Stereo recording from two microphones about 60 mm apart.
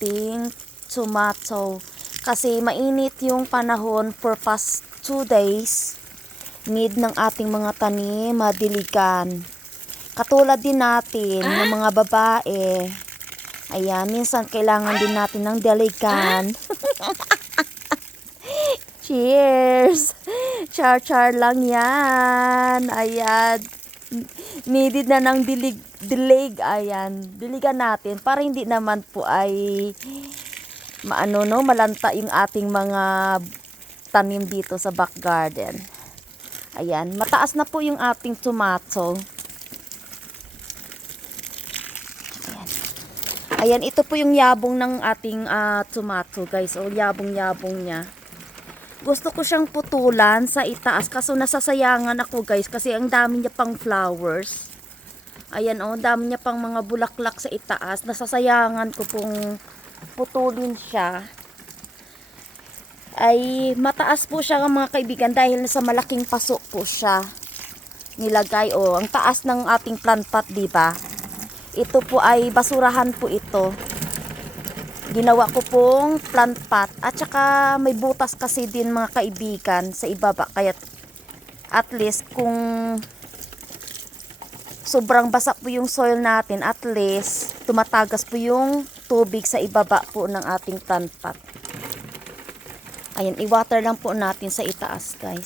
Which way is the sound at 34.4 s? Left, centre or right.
Centre.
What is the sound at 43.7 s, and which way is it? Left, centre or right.
Speech, centre.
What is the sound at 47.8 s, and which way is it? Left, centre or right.
Boiling, centre.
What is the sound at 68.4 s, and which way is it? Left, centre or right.
Speech, left.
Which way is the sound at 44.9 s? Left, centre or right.
Left.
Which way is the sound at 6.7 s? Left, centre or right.
Left.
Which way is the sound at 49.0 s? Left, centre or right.
Left.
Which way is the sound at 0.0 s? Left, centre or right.
Centre.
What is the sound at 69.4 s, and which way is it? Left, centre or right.
Speech, centre.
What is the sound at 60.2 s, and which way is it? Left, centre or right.
Speech, right.